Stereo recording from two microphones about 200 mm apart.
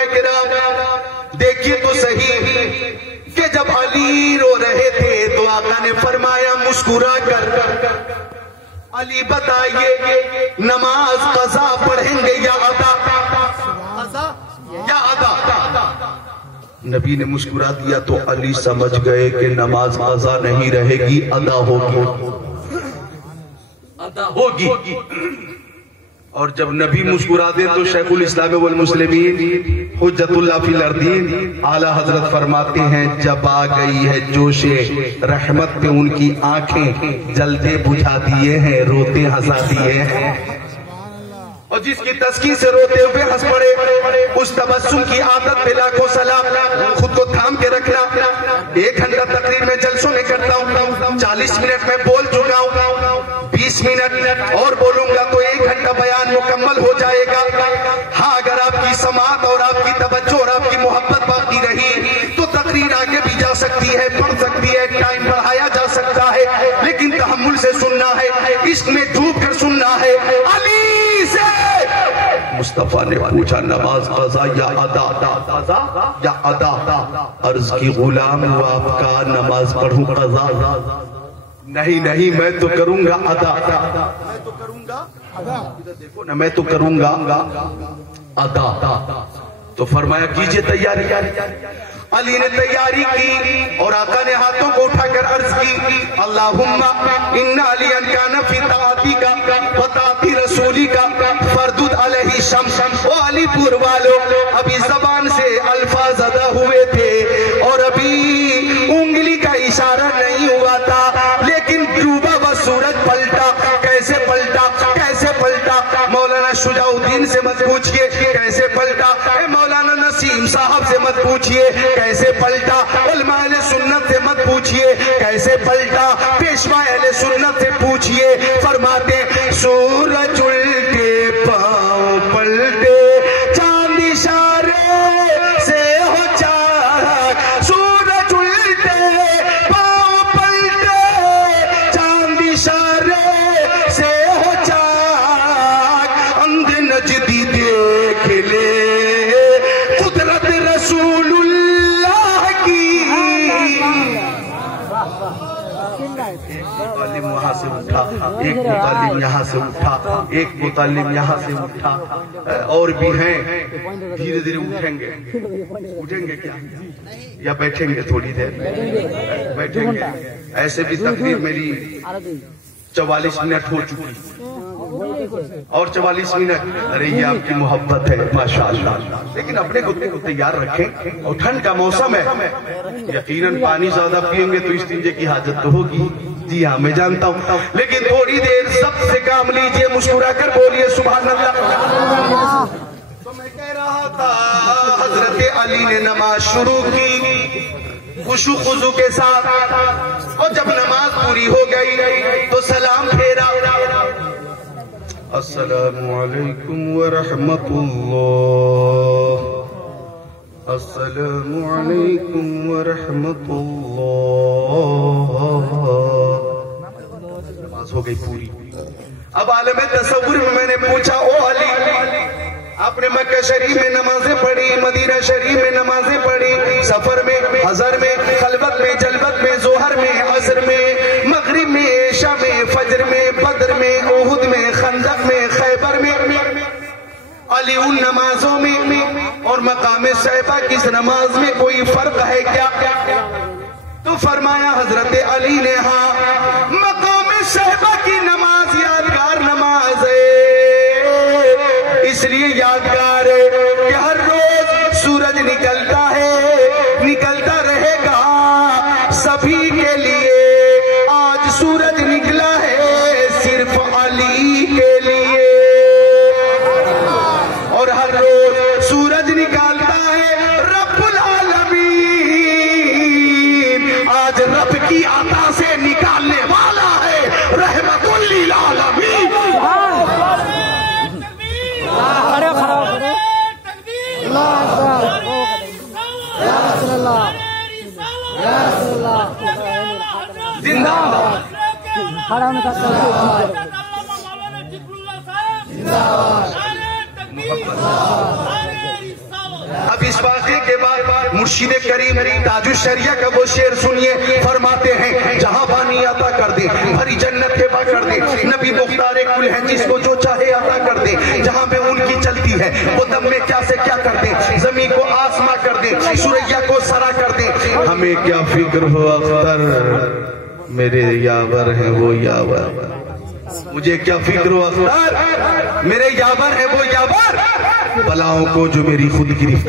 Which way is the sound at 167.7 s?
55° right (ahead or behind).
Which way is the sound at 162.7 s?
55° right (ahead or behind).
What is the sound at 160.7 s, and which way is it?
A man's voice, 55° right (ahead or behind).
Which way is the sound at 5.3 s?
55° right (ahead or behind).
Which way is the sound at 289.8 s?
5° right (ahead or behind).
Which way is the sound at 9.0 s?
55° right (ahead or behind).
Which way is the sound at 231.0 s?
55° right (ahead or behind).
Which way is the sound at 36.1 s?
30° right (ahead or behind).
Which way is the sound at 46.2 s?
55° right (ahead or behind).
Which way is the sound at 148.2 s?
55° right (ahead or behind).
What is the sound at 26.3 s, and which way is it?
A man's voice, 50° right (ahead or behind).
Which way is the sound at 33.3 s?
55° right (ahead or behind).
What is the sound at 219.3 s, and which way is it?
A man's voice, 55° right (ahead or behind).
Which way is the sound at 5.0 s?
30° right (ahead or behind).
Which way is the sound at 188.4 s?
55° right (ahead or behind).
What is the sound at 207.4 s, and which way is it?
Mantra, 30° right (ahead or behind).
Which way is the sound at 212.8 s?
55° right (ahead or behind).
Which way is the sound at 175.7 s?
55° right (ahead or behind).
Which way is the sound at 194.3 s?
60° right (ahead or behind).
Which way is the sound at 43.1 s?
30° right (ahead or behind).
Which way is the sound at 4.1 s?
55° right (ahead or behind).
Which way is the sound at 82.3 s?
55° right (ahead or behind).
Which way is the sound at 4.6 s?
55° right (ahead or behind).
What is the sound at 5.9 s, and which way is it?
A man's voice, 55° right (ahead or behind).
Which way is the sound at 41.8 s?
30° right (ahead or behind).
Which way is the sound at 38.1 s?
50° right (ahead or behind).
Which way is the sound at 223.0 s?
60° right (ahead or behind).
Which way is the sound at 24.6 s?
30° right (ahead or behind).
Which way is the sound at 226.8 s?
55° right (ahead or behind).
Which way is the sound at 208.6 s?
30° right (ahead or behind).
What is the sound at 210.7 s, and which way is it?
A man's voice, 55° right (ahead or behind).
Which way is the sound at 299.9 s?
55° right (ahead or behind).